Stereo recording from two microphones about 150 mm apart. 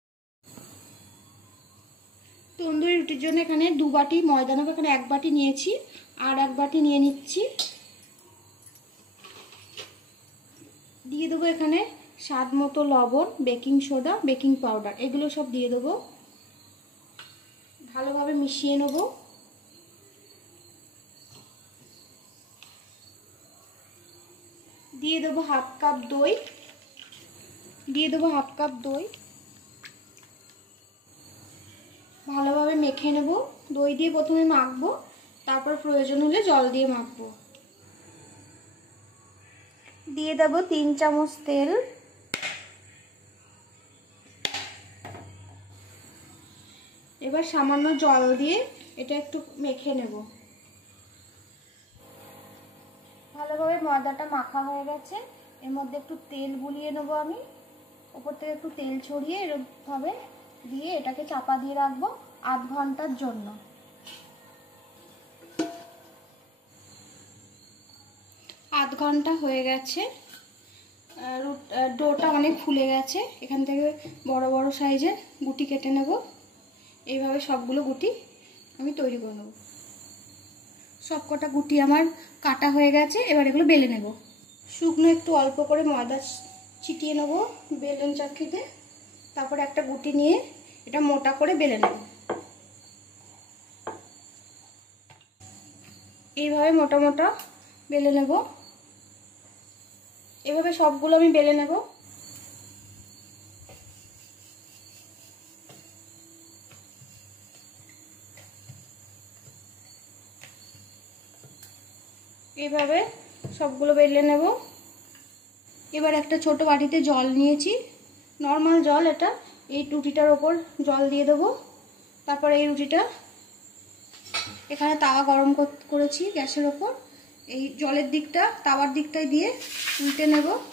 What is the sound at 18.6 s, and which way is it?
A woman's voice, 90° left.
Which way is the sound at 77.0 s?
90° left.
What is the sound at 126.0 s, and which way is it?
A woman's voice, 90° left.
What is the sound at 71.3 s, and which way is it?
A woman's voice, 90° left.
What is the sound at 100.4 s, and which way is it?
A woman's voice, 90° left.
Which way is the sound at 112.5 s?
90° left.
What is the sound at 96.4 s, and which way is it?
A woman's voice, 90° left.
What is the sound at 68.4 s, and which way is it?
A woman's voice, 85° left.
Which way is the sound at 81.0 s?
90° left.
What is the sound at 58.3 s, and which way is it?
A woman's voice, 35° left (ahead or behind).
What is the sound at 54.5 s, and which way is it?
A woman's voice, 40° left (ahead or behind).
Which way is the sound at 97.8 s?
75° left (ahead or behind).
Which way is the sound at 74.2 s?
80° left.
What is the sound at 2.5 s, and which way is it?
A woman's voice, 90° left.